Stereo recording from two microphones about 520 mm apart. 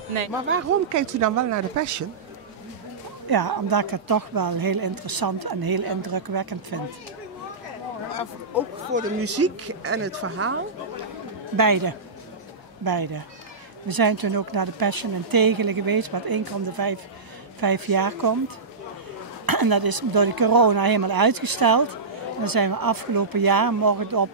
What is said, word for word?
Nee. Maar waarom kijkt u dan wel naar de Passion? Ja, omdat ik het toch wel heel interessant en heel indrukwekkend vind. Maar ook voor de muziek en het verhaal? Beide. Beide. We zijn toen ook naar de Passion in Tegelen geweest, wat één keer om de vijf, vijf jaar komt. En dat is door de corona helemaal uitgesteld. En dan zijn we afgelopen jaar mogen op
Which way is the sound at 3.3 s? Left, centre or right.
Right.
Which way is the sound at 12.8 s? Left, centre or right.
Right.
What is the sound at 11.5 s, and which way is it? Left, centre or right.
Speech, right.